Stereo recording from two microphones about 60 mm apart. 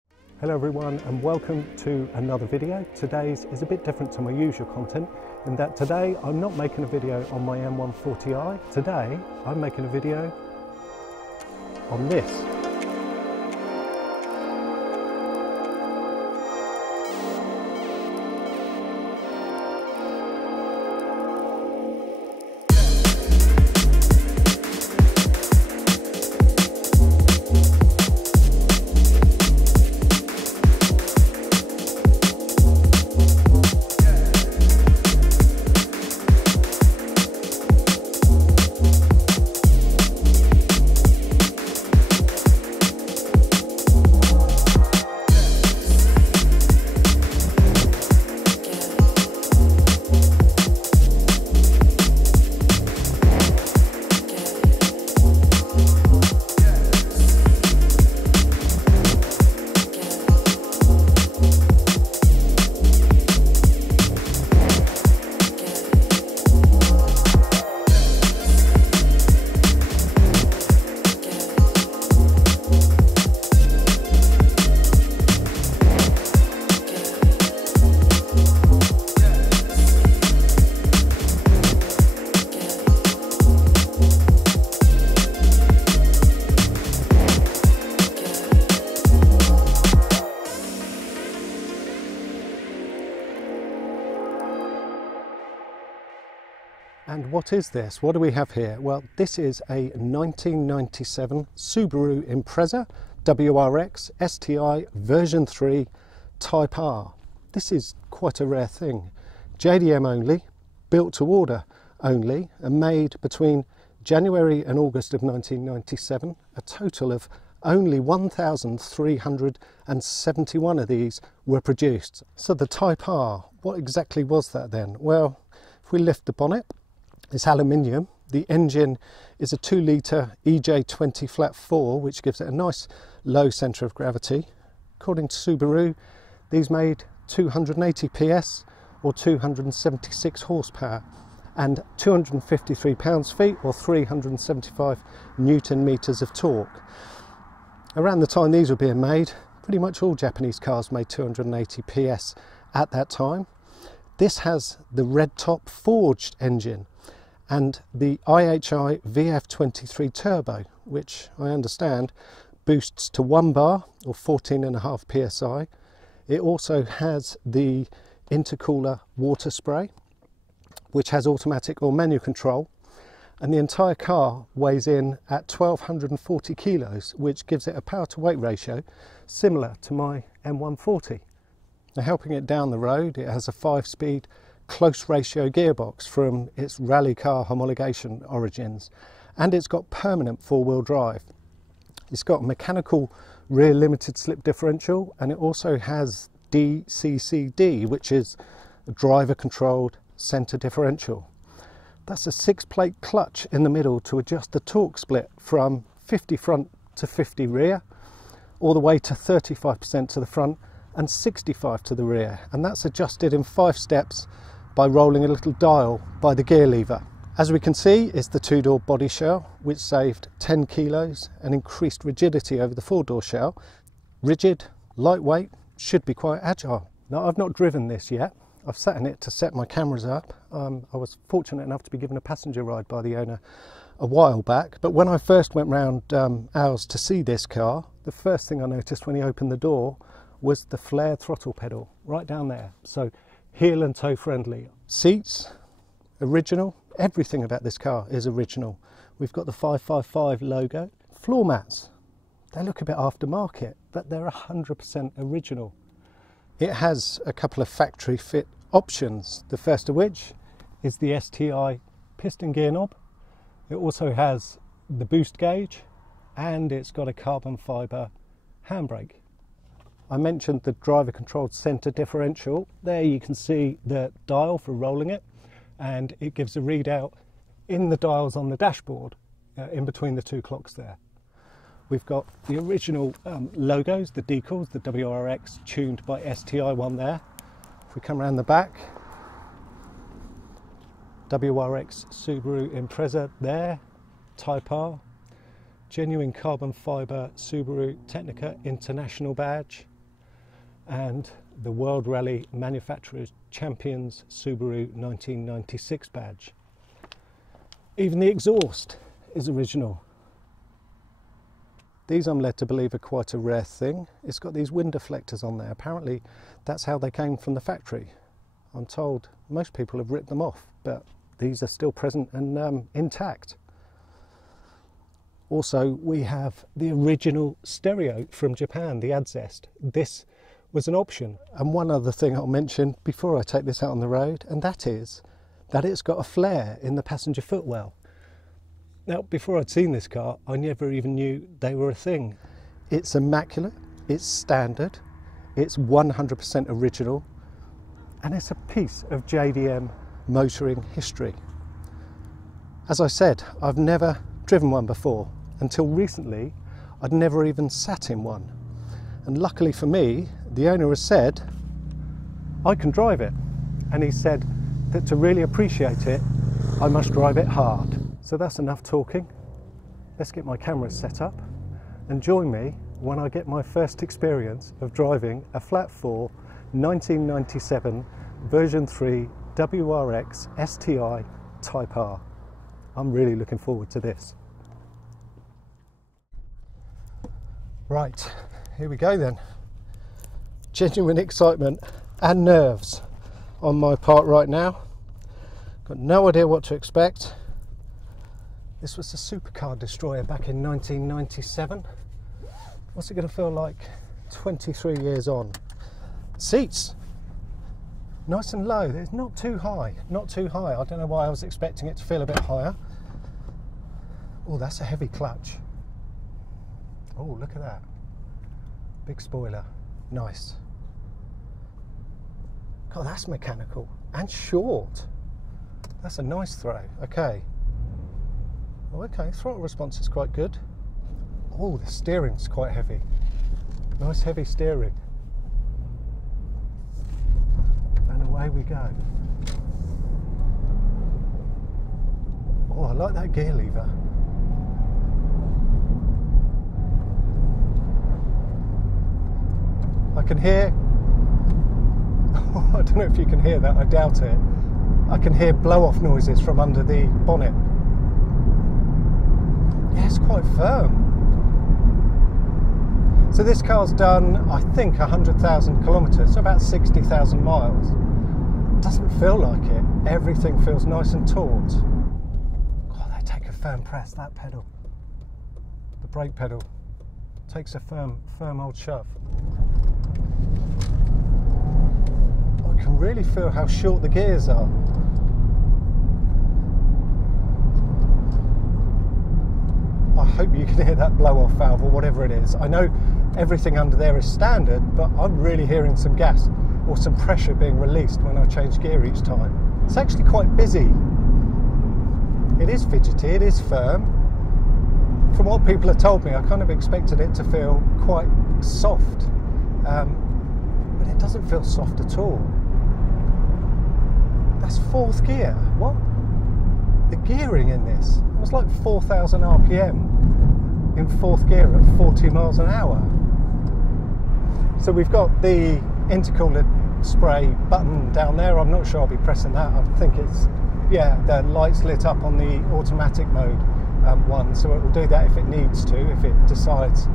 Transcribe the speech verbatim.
Hello everyone and welcome to another video. Today's is a bit different to my usual content in that today I'm not making a video on my M one forty i. Today I'm making a video on this. And what is this? What do we have here? Well, this is a nineteen ninety-seven Subaru Impreza W R X S T I version three Type R. This is quite a rare thing. J D M only, built to order only, and made between January and August of nineteen ninety-seven. A total of only one thousand three hundred seventy-one of these were produced. So the Type R, what exactly was that then? Well, if we lift the bonnet, it's aluminium. The engine is a two litre E J twenty flat four, which gives it a nice low centre of gravity. According to Subaru, these made two hundred eighty P S or two hundred seventy-six horsepower and two hundred fifty-three pounds-feet or three hundred seventy-five newton meters of torque. Around the time these were being made, pretty much all Japanese cars made two hundred eighty P S at that time. This has the red top forged engine and the I H I V F twenty-three turbo, which I understand boosts to one bar or fourteen and a half P S I. It also has the intercooler water spray, which has automatic or manual control, and the entire car weighs in at twelve forty kilos, which gives it a power to weight ratio similar to my M one forty. Now, helping it down the road, it has a five speed close ratio gearbox from its rally car homologation origins, and it's got permanent four-wheel drive. It's got a mechanical rear limited slip differential, and it also has D C C D, which is a driver controlled center differential. That's a six plate clutch in the middle to adjust the torque split from fifty front to fifty rear, all the way to thirty-five percent to the front and sixty-five to the rear, and that's adjusted in five steps by rolling a little dial by the gear lever. As we can see, it's the two-door body shell, which saved ten kilos and increased rigidity over the four-door shell. Rigid, lightweight, should be quite agile. Now, I've not driven this yet. I've sat in it to set my cameras up. Um, I was fortunate enough to be given a passenger ride by the owner a while back, but when I first went round um, ours to see this car, the first thing I noticed when he opened the door was the flared throttle pedal right down there. So heel and toe friendly. Seats, original. Everything about this car is original. We've got the five five five logo. Floor mats, they look a bit aftermarket, but they're one hundred percent original. It has a couple of factory fit options, the first of which is the S T I piston gear knob. It also has the boost gauge, and it's got a carbon fibre handbrake. I mentioned the driver controlled center differential. There you can see the dial for rolling it, and it gives a readout in the dials on the dashboard uh, in between the two clocks there. We've got the original um, logos, the decals, the W R X tuned by S T I one there. If we come around the back, W R X Subaru Impreza there, Type R, genuine carbon fibre Subaru Technica International badge, and the World Rally Manufacturers Champions Subaru nineteen ninety-six badge. Even the exhaust is original. These, I'm led to believe, are quite a rare thing. It's got these wind deflectors on there. Apparently that's how they came from the factory. I'm told most people have ripped them off, but these are still present and um, intact. Also, we have the original stereo from Japan, the Adzest. This was an option. And one other thing I'll mention before I take this out on the road, and that is that it's got a flare in the passenger footwell. Now, before I'd seen this car, I never even knew they were a thing. It's immaculate, it's standard, it's one hundred percent original, and it's a piece of J D M motoring history. As I said, I've never driven one before. Until recently, I'd never even sat in one. And luckily for me, the owner has said, I can drive it. And he said that to really appreciate it, I must drive it hard. So that's enough talking. Let's get my cameras set up and join me when I get my first experience of driving a flat four nineteen ninety-seven version three W R X S T I Type R. I'm really looking forward to this. Right, here we go then. Genuine excitement and nerves on my part right now. Got no idea what to expect. This was a supercar destroyer back in nineteen ninety-seven. What's it going to feel like twenty-three years on? Seats, nice and low. It's not too high, not too high. I don't know why I was expecting it to feel a bit higher. Oh, that's a heavy clutch. Oh, look at that. Big spoiler, nice. God, that's mechanical and short. That's a nice throw, okay. Oh, okay, throttle response is quite good. Oh, the steering's quite heavy. Nice heavy steering. And away we go. Oh, I like that gear lever. I can hear, oh, I don't know if you can hear that, I doubt it. I can hear blow-off noises from under the bonnet. Yeah, it's quite firm. So this car's done, I think, one hundred thousand kilometres, so about sixty thousand miles. Doesn't feel like it. Everything feels nice and taut. God, they take a firm press, that pedal. The brake pedal takes a firm, firm old shove. I can really feel how short the gears are. I hope you can hear that blow-off valve or whatever it is. I know everything under there is standard, but I'm really hearing some gas or some pressure being released when I change gear each time. It's actually quite busy. It is fidgety, it is firm. From what people have told me, I kind of expected it to feel quite soft, um, but it doesn't feel soft at all. That's fourth gear. What? The gearing in this, it was like four thousand R P M in fourth gear at forty miles an hour. So we've got the intercooler spray button down there. I'm not sure I'll be pressing that. I think it's, yeah, the lights lit up on the automatic mode um, one, so it will do that if it needs to, if it decides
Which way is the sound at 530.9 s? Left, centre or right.
Centre.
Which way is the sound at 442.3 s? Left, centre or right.
Centre.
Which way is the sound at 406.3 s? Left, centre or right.
Centre.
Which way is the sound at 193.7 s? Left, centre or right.
Left.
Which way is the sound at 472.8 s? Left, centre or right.
Centre.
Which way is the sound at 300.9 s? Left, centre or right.
Left.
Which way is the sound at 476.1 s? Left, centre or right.
Left.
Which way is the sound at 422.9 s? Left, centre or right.
Centre.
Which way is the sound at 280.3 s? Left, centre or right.
Left.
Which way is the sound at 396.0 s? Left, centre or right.
Centre.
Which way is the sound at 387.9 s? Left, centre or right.
Centre.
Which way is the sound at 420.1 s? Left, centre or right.
Centre.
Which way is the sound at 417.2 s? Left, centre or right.
Centre.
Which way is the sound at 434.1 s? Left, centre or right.
Centre.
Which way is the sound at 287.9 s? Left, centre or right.
Centre.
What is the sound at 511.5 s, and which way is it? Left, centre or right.
Speech, centre.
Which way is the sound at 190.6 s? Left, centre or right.
Left.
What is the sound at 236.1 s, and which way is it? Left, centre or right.
Speech, centre.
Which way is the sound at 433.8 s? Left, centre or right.
Centre.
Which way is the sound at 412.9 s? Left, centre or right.
Centre.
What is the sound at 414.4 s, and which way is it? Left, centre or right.
Speech, centre.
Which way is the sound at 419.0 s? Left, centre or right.
Centre.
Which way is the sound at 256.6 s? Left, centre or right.
Centre.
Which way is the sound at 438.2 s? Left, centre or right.
Left.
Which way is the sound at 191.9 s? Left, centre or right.
Centre.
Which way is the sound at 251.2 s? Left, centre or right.
Left.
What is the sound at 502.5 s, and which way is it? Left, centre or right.
Speech, centre.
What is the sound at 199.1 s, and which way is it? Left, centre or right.
Speech, centre.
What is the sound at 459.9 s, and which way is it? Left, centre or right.
Speech, centre.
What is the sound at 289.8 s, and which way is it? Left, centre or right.
Vehicle, right.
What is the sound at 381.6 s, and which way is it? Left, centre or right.
Speech, left.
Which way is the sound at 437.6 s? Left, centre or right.
Left.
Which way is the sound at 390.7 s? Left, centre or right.
Centre.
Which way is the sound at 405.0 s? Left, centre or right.
Right.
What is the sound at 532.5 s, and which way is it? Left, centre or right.
Speech, centre.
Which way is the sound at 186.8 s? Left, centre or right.
Centre.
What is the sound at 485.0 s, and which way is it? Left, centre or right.
Vehicle, centre.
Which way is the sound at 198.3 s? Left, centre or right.
Left.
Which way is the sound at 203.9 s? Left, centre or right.
Left.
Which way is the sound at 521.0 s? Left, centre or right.
Left.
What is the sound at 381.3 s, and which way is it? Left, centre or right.
Vehicle, centre.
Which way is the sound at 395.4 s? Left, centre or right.
Centre.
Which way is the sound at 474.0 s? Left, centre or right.
Left.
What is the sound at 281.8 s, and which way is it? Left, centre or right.
Speech, centre.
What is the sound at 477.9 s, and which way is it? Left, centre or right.
Speech, left.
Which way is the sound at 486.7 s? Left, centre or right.
Centre.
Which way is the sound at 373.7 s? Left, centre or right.
Left.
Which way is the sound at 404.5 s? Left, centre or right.
Right.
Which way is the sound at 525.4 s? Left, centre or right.
Centre.